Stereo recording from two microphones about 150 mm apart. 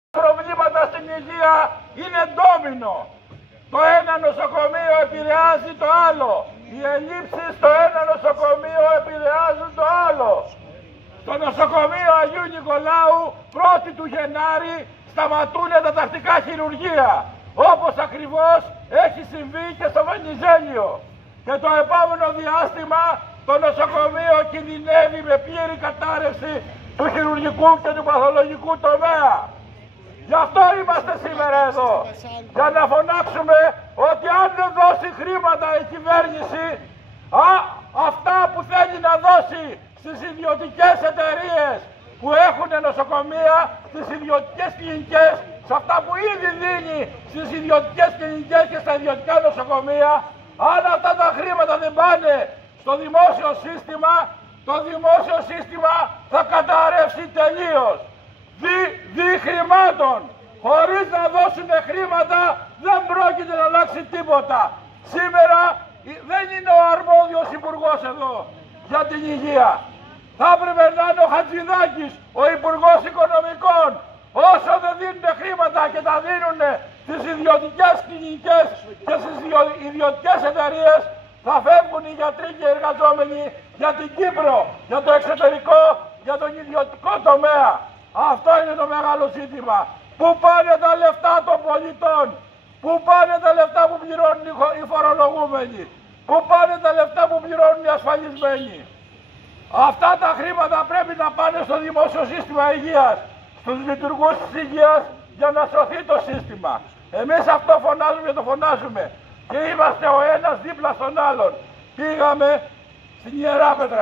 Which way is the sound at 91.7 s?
10° left (ahead or behind).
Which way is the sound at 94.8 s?
10° left (ahead or behind).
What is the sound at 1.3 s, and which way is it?
A man's voice, 10° left (ahead or behind).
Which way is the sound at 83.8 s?
10° left (ahead or behind).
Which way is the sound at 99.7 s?
10° left (ahead or behind).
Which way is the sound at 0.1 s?
10° left (ahead or behind).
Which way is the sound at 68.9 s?
15° left (ahead or behind).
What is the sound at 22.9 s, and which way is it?
A man's voice, 10° left (ahead or behind).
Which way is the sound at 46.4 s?
15° left (ahead or behind).